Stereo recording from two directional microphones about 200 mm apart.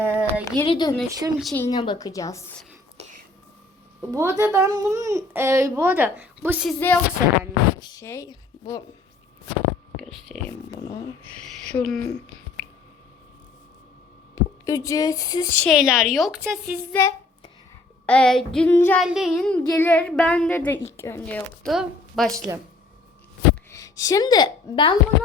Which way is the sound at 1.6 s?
20° left (ahead or behind).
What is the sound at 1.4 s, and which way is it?
Speech, centre (ahead or behind).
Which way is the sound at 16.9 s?
15° left (ahead or behind).